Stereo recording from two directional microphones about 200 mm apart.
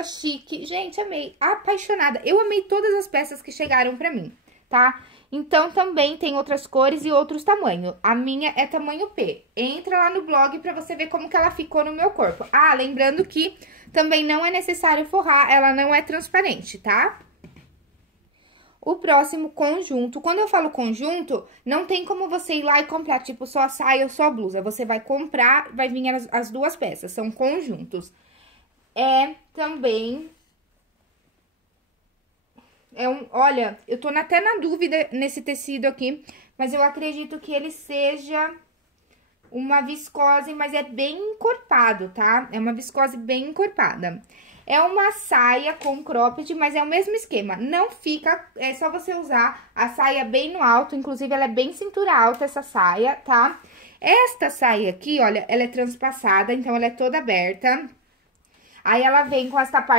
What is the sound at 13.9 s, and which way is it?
A woman's voice, 35° right (ahead or behind).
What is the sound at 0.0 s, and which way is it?
Speech, 20° right (ahead or behind).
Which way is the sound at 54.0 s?
45° right (ahead or behind).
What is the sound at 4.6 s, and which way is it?
A woman's voice, 30° right (ahead or behind).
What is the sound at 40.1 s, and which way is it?
Speech, 35° right (ahead or behind).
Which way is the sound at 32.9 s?
30° right (ahead or behind).